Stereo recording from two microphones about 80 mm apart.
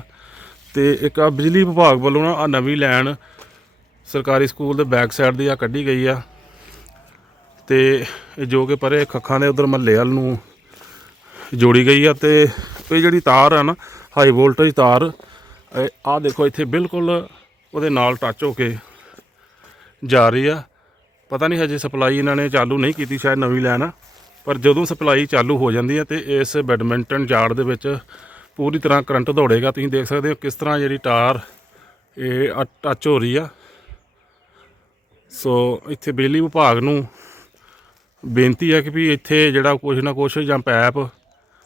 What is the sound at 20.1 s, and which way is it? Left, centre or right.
Speech, centre.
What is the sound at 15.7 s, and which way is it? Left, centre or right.
Speech, right.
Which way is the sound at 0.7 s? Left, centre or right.
Right.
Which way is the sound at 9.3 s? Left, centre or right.
Right.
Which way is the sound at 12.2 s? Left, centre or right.
Right.